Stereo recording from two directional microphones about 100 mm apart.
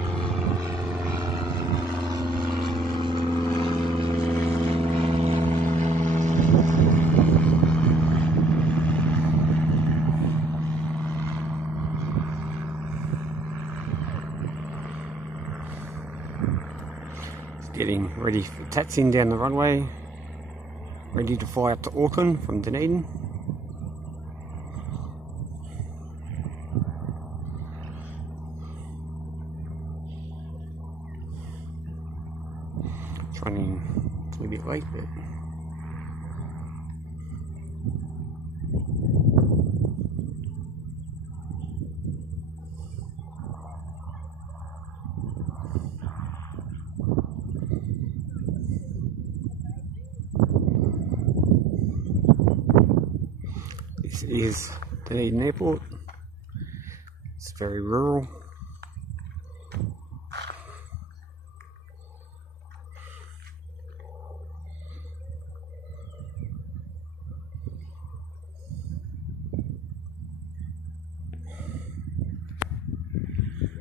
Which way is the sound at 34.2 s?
35° right (ahead or behind).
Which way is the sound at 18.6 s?
30° right (ahead or behind).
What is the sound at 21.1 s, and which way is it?
Speech, 30° right (ahead or behind).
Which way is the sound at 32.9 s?
30° right (ahead or behind).